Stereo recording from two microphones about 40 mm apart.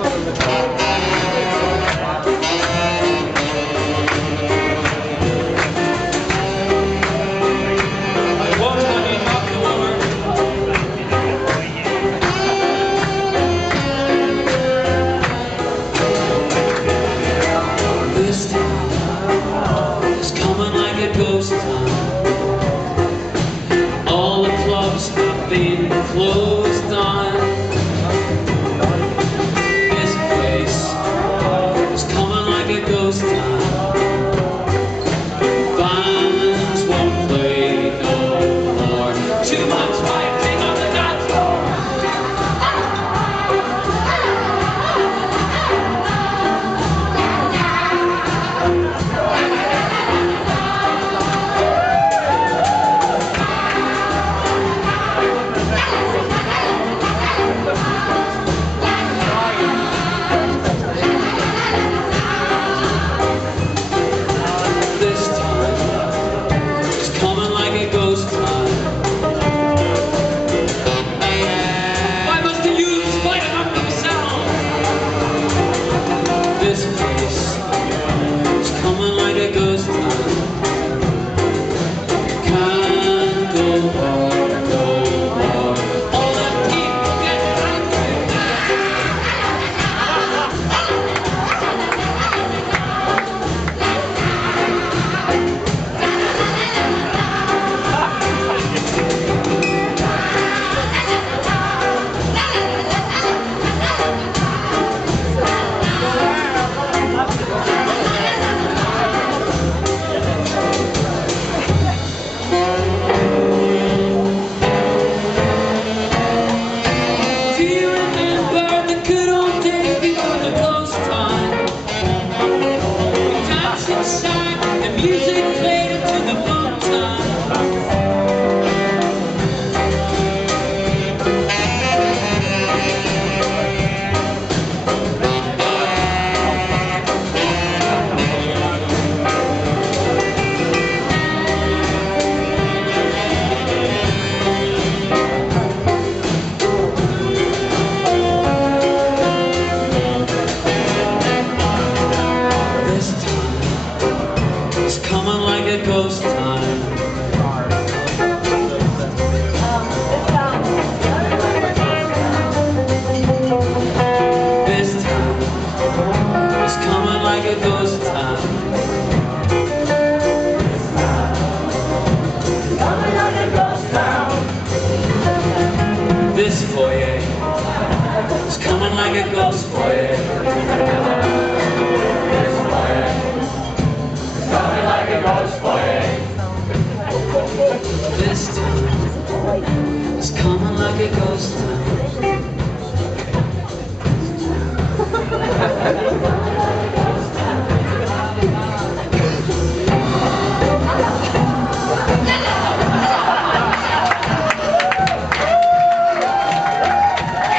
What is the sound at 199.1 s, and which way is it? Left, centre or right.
Music, centre.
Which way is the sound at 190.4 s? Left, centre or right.
Centre.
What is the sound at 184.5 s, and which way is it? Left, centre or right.
Music, centre.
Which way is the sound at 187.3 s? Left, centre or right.
Centre.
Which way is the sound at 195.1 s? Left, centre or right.
Centre.